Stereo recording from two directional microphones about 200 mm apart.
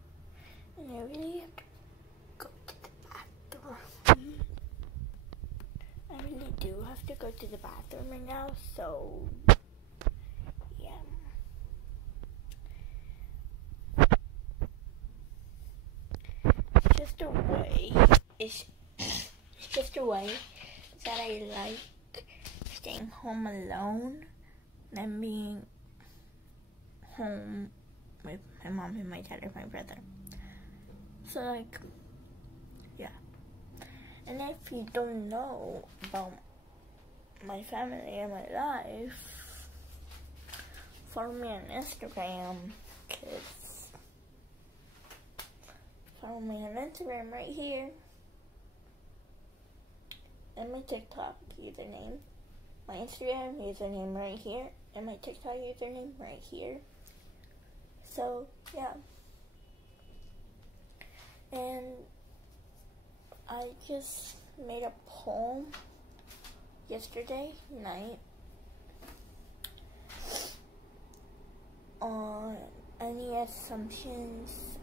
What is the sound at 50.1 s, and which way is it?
A woman's voice, 20° right (ahead or behind).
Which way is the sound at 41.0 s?
10° right (ahead or behind).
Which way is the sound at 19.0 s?
10° right (ahead or behind).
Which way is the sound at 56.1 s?
20° right (ahead or behind).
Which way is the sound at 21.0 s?
5° right (ahead or behind).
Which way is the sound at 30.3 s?
10° right (ahead or behind).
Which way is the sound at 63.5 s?
20° right (ahead or behind).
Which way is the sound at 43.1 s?
10° right (ahead or behind).